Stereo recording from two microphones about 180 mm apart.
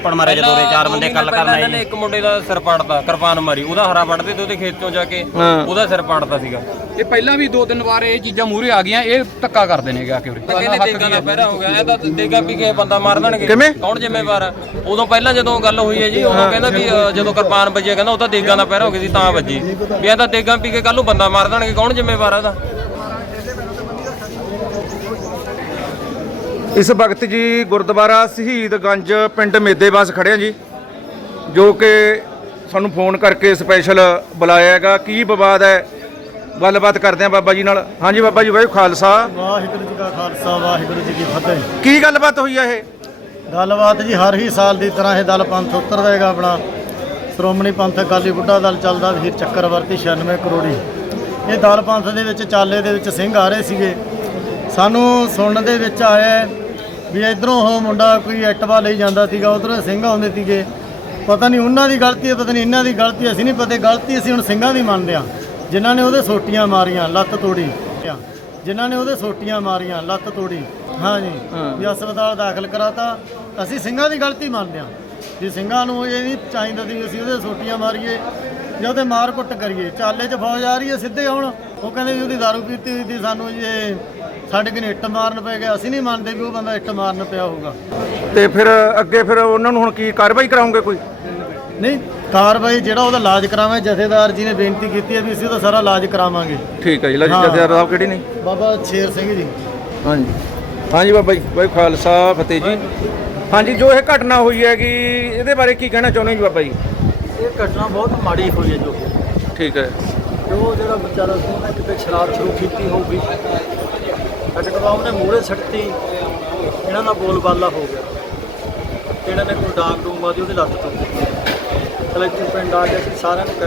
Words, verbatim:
ਪੜ ਮਾਰੇ ਜਦੋਂ ਚਾਰ ਬੰਦੇ ਕੱਲ ਕਰਨਾ ਇਹਨਾਂ ਨੇ ਇੱਕ ਮੁੰਡੇ ਦਾ ਸਿਰ ਪਾੜਤਾ ਕਿਰਪਾਨ ਮਾਰੀ ਉਹਦਾ ਹਰਾ ਵੱਢਦੇ ਤੇ ਉਹਦੇ ਖੇਤ ਚੋਂ ਜਾ ਕੇ ਉਹਦਾ ਸਿਰ ਪਾੜਤਾ ਸੀਗਾ। ਇਹ ਪਹਿਲਾਂ ਵੀ ਦੋ ਤਿੰਨ ਵਾਰ ਇਹ ਚੀਜ਼ਾਂ ਮੂਹਰੇ ਆ ਗਈਆਂ ਇਹ ਧੱਕਾ ਕਰਦੇ ਨੇ ਆ ਕੇ ਉਰੇ ਕਹਿੰਦੇ ਦੇਗਾ ਦਾ ਪਹਿਰਾ ਹੋ ਗਿਆ ਇਹ ਤਾਂ ਦੇਗਾ ਵੀ ਕਿਸੇ ਬੰਦਾ ਮਾਰ ਦੇਣਗੇ ਕੌਣ ਜ਼ਿੰਮੇਵਾਰ ਆ। ਉਦੋਂ ਪਹਿਲਾਂ ਜਦੋਂ ਗੱਲ ਹੋਈ ਹੈ ਜੀ ਉਦੋਂ ਕਹਿੰਦਾ ਵੀ ਜਦੋਂ ਕਿਰਪਾਨ ਵੱਜਿਆ ਕਹਿੰਦਾ ਉਹ ਤਾਂ ਦੇਗਾ ਦਾ ਪਹਿਰਾ ਹੋ ਗਿਆ ਸੀ ਤਾਂ ਵੱਜੀ ਵੀ ਇਹ ਤਾਂ ਦੇਗਾ ਪੀ ਕੇ ਕੱਲ ਨੂੰ ਬੰਦਾ ਮਾਰ ਦੇਣਗੇ ਕੌਣ ਜ਼ਿੰਮੇਵਾਰ ਆ ਉਹਦਾ। ਇਸ ਵਕਤ ਜੀ ਗੁਰਦੁਆਰਾ ਸ਼ਹੀਦਗੰਜ ਪਿੰਡ ਮੇਦੇਵਾਸ ਖੜਿਆ ਜੀ ਜੋ ਕਿ ਸਾਨੂੰ ਫੋਨ ਕਰਕੇ ਸਪੈਸ਼ਲ ਬੁਲਾਇਆ ਹੈਗਾ। ਕੀ ਵਿਵਾਦ ਹੈ ਗੱਲਬਾਤ ਕਰਦੇ ਆ ਬਾਬਾ ਜੀ ਨਾਲ। ਹਾਂਜੀ ਬਾਬਾ ਜੀ ਵਾਹਿਗੁਰੂ ਖਾਲਸਾ ਵਾਹਿਗੁਰੂ ਜੀ ਕਾ ਖਾਲਸਾ ਵਾਹਿਗੁਰੂ ਜੀ ਕੀ ਫਤਿਹ। ਕੀ ਗੱਲਬਾਤ ਹੋਈ ਆ ਇਹ? ਗੱਲਬਾਤ ਜੀ ਹਰ ਹੀ ਸਾਲ ਦੀ ਤਰ੍ਹਾਂ ਇਹ ਦਲ ਪੰਥ ਉਤਰਦਾ ਹੈਗਾ ਆਪਣਾ ਸ਼੍ਰੋਮਣੀ ਪੰਥ ਅਕਾਲੀ ਬੁੱਢਾ ਦਲ ਚੱਲਦਾ ਵੀਰ ਚੱਕਰਵਰਤੀ ਛਿਆਨਵੇਂ ਕਰੋੜੀ। ਇਹ ਦਲ ਪੰਥ ਦੇ ਵਿੱਚ ਚਾਲੇ ਦੇ ਵਿੱਚ ਸਿੰਘ ਆ ਰਹੇ ਸੀਗੇ ਸਾਨੂੰ ਸੁਣਨ ਦੇ ਵਿੱਚ ਆਇਆ ਵੀ ਇੱਧਰੋਂ ਉਹ ਮੁੰਡਾ ਕੋਈ ਐਕਟਿਵਾ ਲਈ ਜਾਂਦਾ ਸੀਗਾ ਉੱਧਰੋਂ ਸਿੰਘ ਆਉਂਦੇ ਸੀਗੇ ਪਤਾ ਨਹੀਂ ਉਹਨਾਂ ਦੀ ਗਲਤੀ ਹੈ ਪਤਾ ਨਹੀਂ ਇਹਨਾਂ ਦੀ ਗਲਤੀ ਅਸੀਂ ਨਹੀਂ ਪਤਾ ਗਲਤੀ ਅਸੀਂ ਹੁਣ ਸਿੰਘਾਂ ਦੀ ਮੰਨਦੇ ਹਾਂ ਜਿਨ੍ਹਾਂ ਨੇ ਉਹਦੇ ਸੋਟੀਆਂ ਮਾਰੀਆਂ ਲੱਤ ਤੋੜੀ ਜਿਨ੍ਹਾਂ ਨੇ ਉਹਦੇ ਸੋਟੀਆਂ ਮਾਰੀਆਂ ਲੱਤ ਤੋੜੀ ਹਾਂਜੀ ਵੀ ਹਸਪਤਾਲ ਦਾਖਲ ਕਰਾਤਾ ਅਸੀਂ ਸਿੰਘਾਂ ਦੀ ਗਲਤੀ ਮੰਨਦੇ ਹਾਂ ਵੀ ਸਿੰਘਾਂ ਨੂੰ ਇਹ ਨਹੀਂ ਚਾਹੀਦਾ ਸੀ ਅਸੀਂ ਉਹਦੇ ਸੋਟੀਆਂ ਮਾਰੀਏ ਜਾਂ ਉਹਦੇ ਮਾਰ ਕੁੱਟ ਕਰੀਏ। ਚਾਲੇ 'ਚ ਫੌਜ ਆ ਰਹੀ ਹੈ ਸਿੱਧੇ ਹੁਣ ਉਹ ਕਹਿੰਦੇ ਵੀ ਉਹਦੀ ਦਾਰੂ ਪੀਤੀ ਹੋਈ ਸੀ ਸਾਨੂੰ ਜੀ ਸਾਡੇ ਕਿਨੇ ਇੱਟ ਮਾਰਨ ਪੈ ਗਿਆ ਅਸੀਂ ਨਹੀਂ ਮੰਨਦੇ ਵੀ ਉਹ ਬੰਦਾ ਇੱਟ ਮਾਰਨ ਪਿਆ ਹੋਊਗਾ। ਤੇ ਫਿਰ ਅੱਗੇ ਫਿਰ ਉਹਨਾਂ ਨੂੰ ਹੁਣ ਕੀ ਕਾਰਵਾਈ ਕਰਾਉਂਗੇ ਕੋਈ? ਨਹੀਂ ਕਾਰਵਾਈ ਜਿਹੜਾ ਉਹਦਾ ਇਲਾਜ ਕਰਾਵਾਂਗੇ ਜਥੇਦਾਰ ਜੀ ਨੇ ਬੇਨਤੀ ਕੀਤੀ ਹੈ ਵੀ ਅਸੀਂ ਉਹਦਾ ਸਾਰਾ ਇਲਾਜ ਕਰਾਵਾਂਗੇ। ਠੀਕ ਹੈ ਜੀ ਜਥੇਦਾਰ ਸਾਹਿਬ ਕਿਹੜੀ ਨਹੀਂ? ਬਾਬਾ ਸ਼ੇਰ ਸਿੰਘ ਜੀ। ਹਾਂਜੀ ਹਾਂਜੀ ਬਾਬਾ ਜੀ ਵਾਹਿਗੁਰੂ ਖਾਲਸਾ ਫਤਿਹ ਜੀ। ਹਾਂਜੀ ਜੋ ਇਹ ਘਟਨਾ ਹੋਈ ਹੈਗੀ ਇਹਦੇ ਬਾਰੇ ਕੀ ਕਹਿਣਾ ਚਾਹੁੰਦੇ ਜੀ ਬਾਬਾ ਜੀ? ਇਹ ਘਟਨਾ ਬਹੁਤ ਮਾੜੀ ਹੋਈ ਹੈ ਜੋ ਠੀਕ ਹੈ ਜੋ ਜਿਹੜਾ ਵਿਚਾਰਾ ਸੀ ਕਿਤੇ ਸ਼ਰਾਬ ਸ਼ੁਰੂ ਕੀਤੀ ਹੋਊਗੀ ਅਟਕਵਾ ਉਹਨੇ ਮੂਹਰੇ ਸੱਟਤੀ ਇਹਨਾਂ ਦਾ ਬੋਲ ਬਾਲਾ ਹੋ ਗਿਆ ਇਹਨਾਂ ਨੇ ਕੋਈ ਡਾਂਗ ਡੂੰਗਾ ਦੀ ਉਹਦੀ ਲੱਤ ਤੋਂ ਕਲੈਕਟਰ ਪਿੰਡ ਆ ਕੇ ਸਾਰਿਆਂ ਨੂੰ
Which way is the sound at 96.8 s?
Centre (ahead or behind).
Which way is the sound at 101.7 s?
5° left (ahead or behind).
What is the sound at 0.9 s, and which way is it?
A man's voice, centre (ahead or behind).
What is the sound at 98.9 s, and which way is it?
Speech, 50° left (ahead or behind).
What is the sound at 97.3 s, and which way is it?
A man's voice, 10° left (ahead or behind).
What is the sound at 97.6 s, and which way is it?
Speech, centre (ahead or behind).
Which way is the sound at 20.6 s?
5° left (ahead or behind).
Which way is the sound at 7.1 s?
65° right (ahead or behind).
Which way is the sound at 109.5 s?
Centre (ahead or behind).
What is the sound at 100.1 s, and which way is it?
A man's voice, 15° left (ahead or behind).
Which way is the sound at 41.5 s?
Centre (ahead or behind).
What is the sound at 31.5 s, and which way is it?
A man's voice, 5° right (ahead or behind).